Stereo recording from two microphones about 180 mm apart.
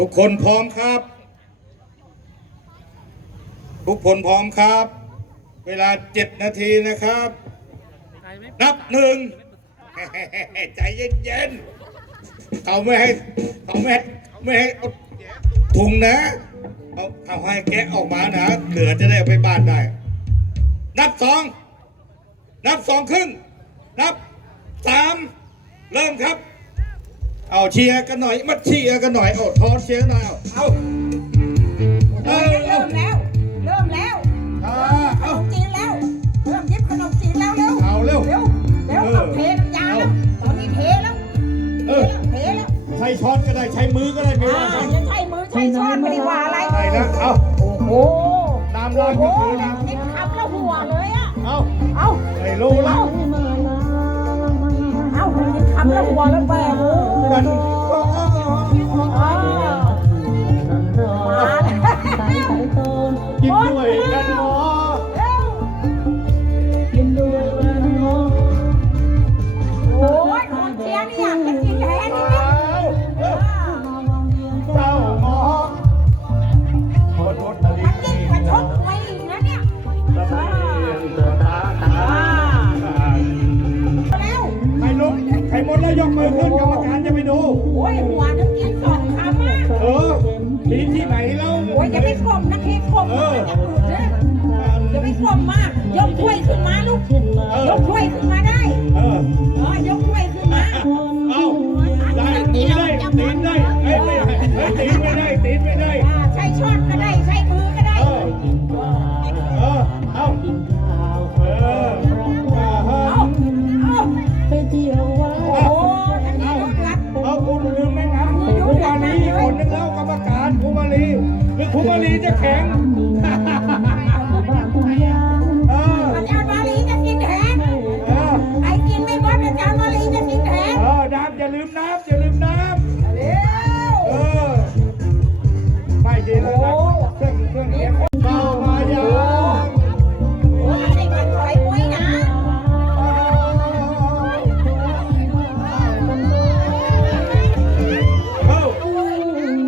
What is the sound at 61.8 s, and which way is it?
Music, centre (ahead or behind).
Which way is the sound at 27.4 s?
65° right (ahead or behind).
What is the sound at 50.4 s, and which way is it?
Music, 25° right (ahead or behind).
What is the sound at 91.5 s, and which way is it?
Music, 45° right (ahead or behind).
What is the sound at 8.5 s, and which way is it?
A man's voice, 65° right (ahead or behind).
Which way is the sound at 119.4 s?
50° right (ahead or behind).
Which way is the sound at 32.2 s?
65° right (ahead or behind).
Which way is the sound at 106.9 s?
45° right (ahead or behind).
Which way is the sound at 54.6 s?
20° right (ahead or behind).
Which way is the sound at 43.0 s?
45° right (ahead or behind).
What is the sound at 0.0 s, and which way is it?
A man's voice, 60° right (ahead or behind).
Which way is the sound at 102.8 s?
45° right (ahead or behind).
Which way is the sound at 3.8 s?
65° right (ahead or behind).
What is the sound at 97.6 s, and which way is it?
Music, 45° right (ahead or behind).